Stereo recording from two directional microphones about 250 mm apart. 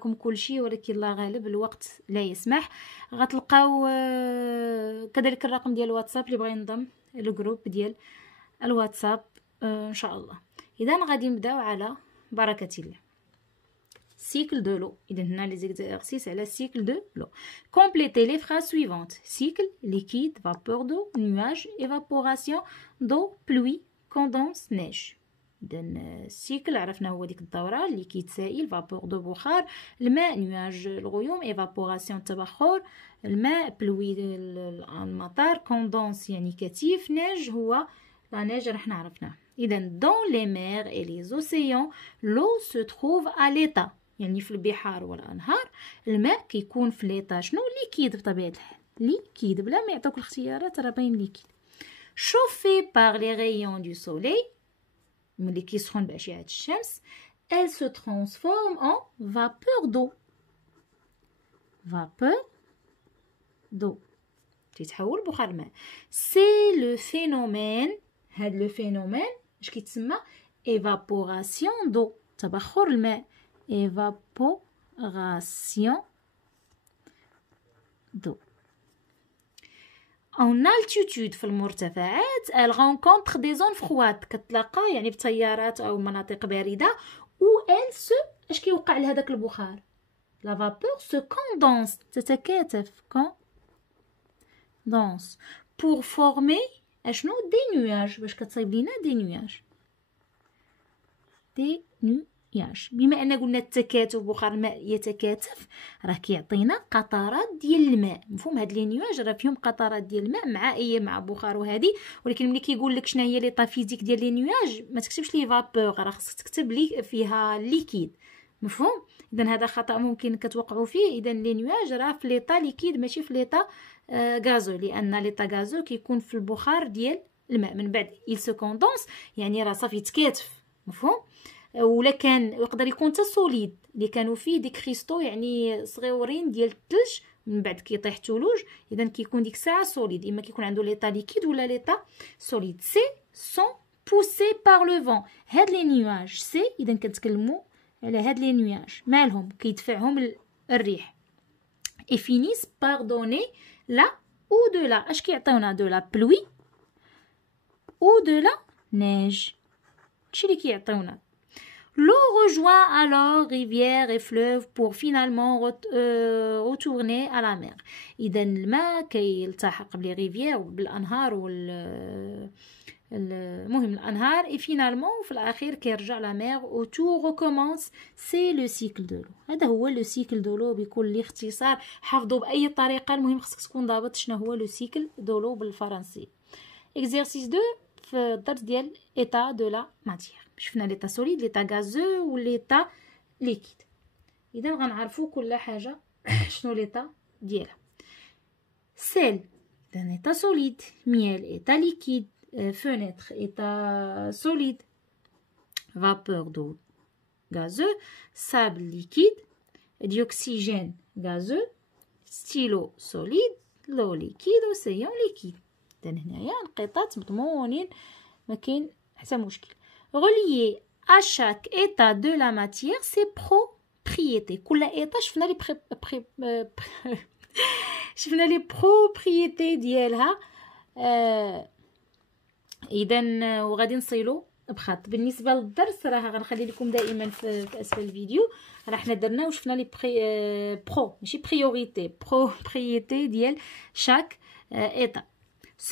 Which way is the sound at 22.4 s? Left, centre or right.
Left.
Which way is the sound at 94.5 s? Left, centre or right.
Left.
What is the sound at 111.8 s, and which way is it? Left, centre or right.
A woman's voice, left.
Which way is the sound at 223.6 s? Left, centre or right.
Left.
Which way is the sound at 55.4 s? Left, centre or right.
Left.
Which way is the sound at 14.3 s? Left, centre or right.
Left.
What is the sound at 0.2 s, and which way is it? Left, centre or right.
Speech, left.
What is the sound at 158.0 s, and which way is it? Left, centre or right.
A woman's voice, left.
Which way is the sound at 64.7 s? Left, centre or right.
Left.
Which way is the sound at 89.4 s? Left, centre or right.
Left.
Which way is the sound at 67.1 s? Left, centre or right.
Left.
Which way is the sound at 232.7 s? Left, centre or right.
Left.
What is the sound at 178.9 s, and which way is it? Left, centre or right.
A woman's voice, left.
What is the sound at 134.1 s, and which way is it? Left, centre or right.
Speech, left.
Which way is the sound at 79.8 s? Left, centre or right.
Left.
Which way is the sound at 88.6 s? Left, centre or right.
Left.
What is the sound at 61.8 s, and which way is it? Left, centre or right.
Speech, left.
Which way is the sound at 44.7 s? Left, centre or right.
Left.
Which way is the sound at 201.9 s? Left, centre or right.
Left.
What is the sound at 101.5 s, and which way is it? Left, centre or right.
A woman's voice, left.